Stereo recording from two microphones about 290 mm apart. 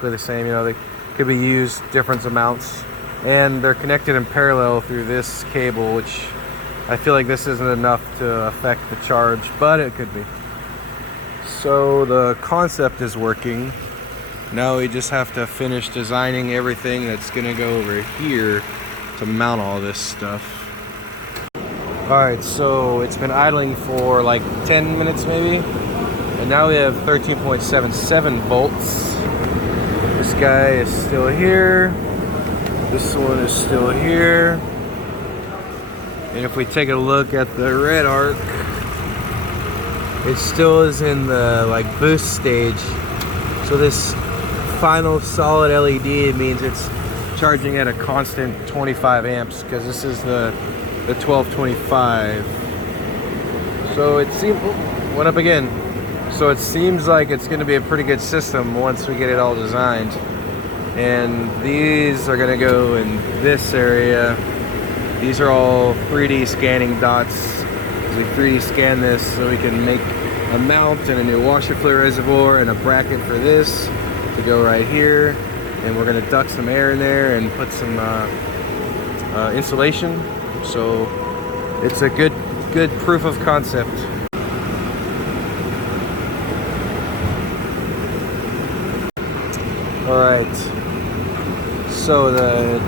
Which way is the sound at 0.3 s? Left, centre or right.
Centre.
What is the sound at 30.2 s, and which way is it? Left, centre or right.
Air conditioning, centre.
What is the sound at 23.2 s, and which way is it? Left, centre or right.
Speech, centre.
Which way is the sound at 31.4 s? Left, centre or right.
Centre.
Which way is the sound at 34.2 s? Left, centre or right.
Centre.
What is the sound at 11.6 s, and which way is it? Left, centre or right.
Speech, centre.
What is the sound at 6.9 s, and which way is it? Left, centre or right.
Speech, centre.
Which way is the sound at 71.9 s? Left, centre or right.
Centre.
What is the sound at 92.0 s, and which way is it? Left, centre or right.
Speech, centre.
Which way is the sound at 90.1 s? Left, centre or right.
Centre.